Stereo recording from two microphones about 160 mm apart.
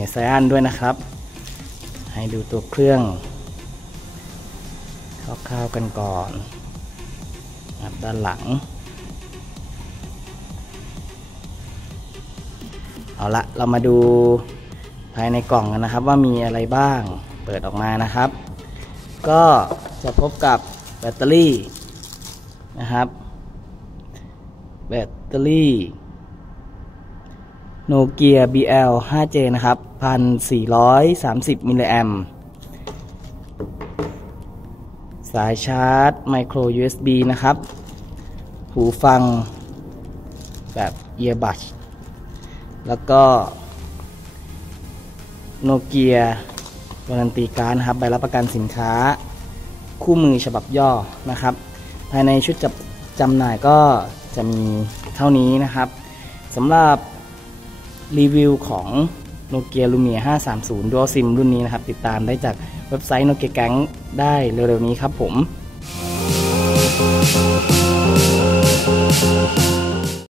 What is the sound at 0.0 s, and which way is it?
Speech, 5° left (ahead or behind).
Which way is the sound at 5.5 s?
5° left (ahead or behind).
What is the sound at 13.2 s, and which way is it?
Speech, 5° left (ahead or behind).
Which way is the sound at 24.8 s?
10° left (ahead or behind).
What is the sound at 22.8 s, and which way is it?
Speech, 5° left (ahead or behind).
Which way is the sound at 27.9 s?
15° left (ahead or behind).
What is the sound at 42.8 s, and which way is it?
Speech, 15° left (ahead or behind).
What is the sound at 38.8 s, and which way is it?
Speech, 20° left (ahead or behind).